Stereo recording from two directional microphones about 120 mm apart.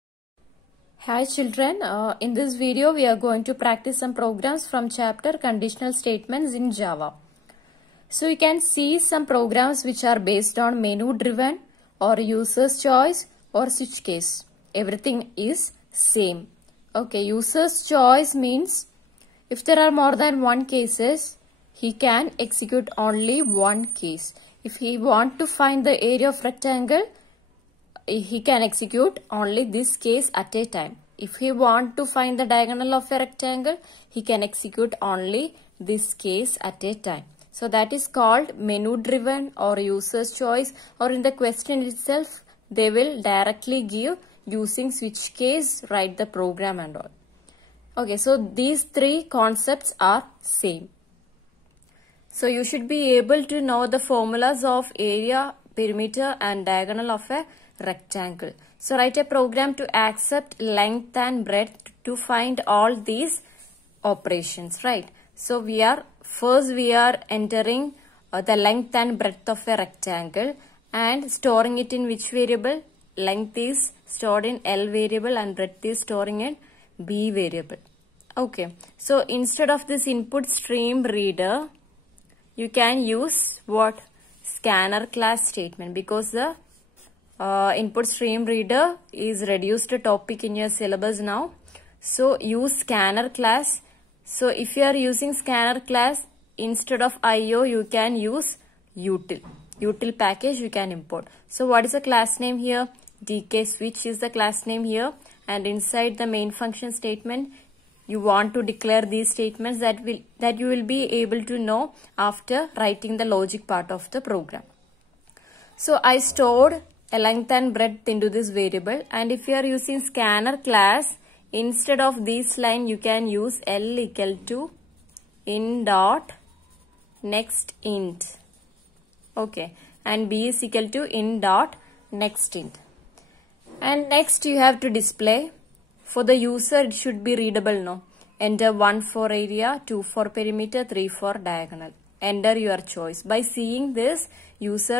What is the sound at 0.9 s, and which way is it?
A woman's voice, 40° left (ahead or behind).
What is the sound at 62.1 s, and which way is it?
A woman's voice, 20° left (ahead or behind).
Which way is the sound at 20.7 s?
35° left (ahead or behind).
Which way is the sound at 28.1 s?
35° left (ahead or behind).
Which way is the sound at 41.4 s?
30° left (ahead or behind).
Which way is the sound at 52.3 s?
25° left (ahead or behind).